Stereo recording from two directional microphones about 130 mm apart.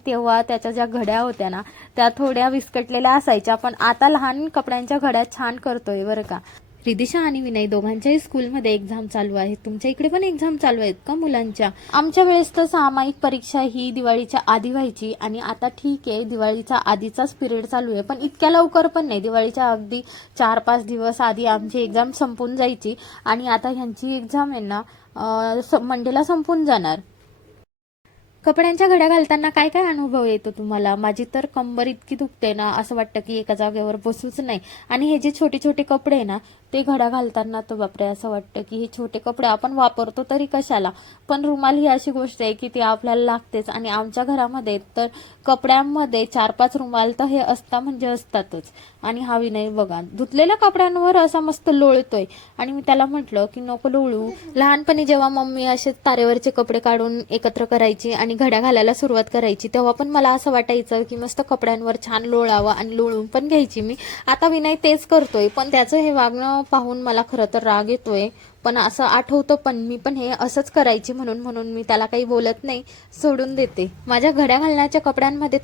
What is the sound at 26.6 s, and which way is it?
A woman's voice, 35° left (ahead or behind).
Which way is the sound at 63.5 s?
55° left (ahead or behind).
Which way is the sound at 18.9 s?
35° left (ahead or behind).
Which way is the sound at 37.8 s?
40° left (ahead or behind).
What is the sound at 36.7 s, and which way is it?
A woman's voice, 40° left (ahead or behind).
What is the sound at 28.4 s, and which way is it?
A woman's voice, 90° left.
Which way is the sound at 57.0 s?
30° left (ahead or behind).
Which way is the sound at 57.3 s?
50° left (ahead or behind).